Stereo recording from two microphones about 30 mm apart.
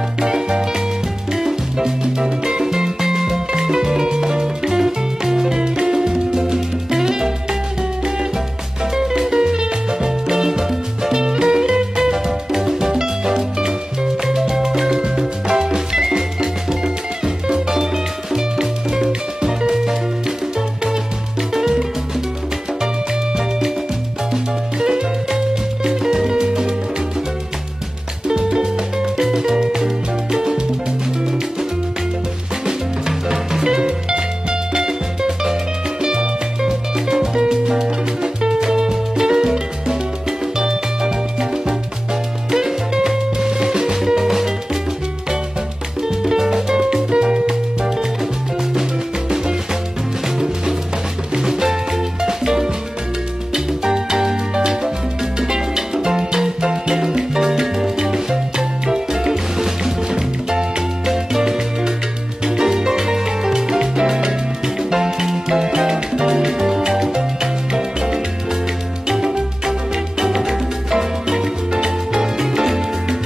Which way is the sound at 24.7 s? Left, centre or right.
Right.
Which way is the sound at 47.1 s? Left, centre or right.
Right.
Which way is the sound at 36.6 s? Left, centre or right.
Centre.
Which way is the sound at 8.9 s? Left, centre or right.
Centre.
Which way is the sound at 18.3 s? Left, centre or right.
Centre.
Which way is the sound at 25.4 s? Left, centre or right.
Centre.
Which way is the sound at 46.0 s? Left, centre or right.
Centre.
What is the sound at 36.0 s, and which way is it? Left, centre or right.
Music, right.